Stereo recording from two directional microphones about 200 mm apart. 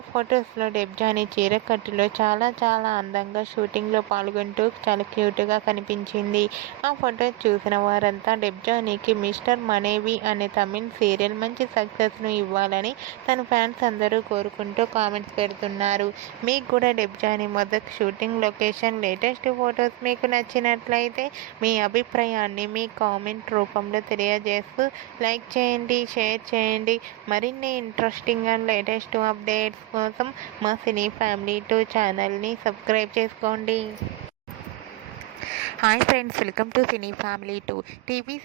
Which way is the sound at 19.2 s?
40° right (ahead or behind).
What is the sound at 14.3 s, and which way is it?
Speech, 30° right (ahead or behind).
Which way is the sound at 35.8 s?
55° right (ahead or behind).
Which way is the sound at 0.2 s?
40° right (ahead or behind).